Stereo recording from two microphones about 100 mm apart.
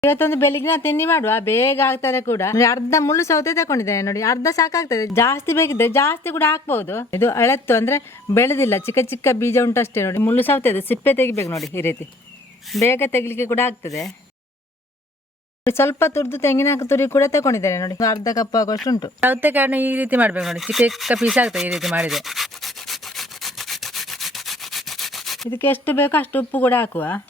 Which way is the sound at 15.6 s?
25° left (ahead or behind).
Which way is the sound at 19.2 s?
20° right (ahead or behind).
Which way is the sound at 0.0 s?
20° left (ahead or behind).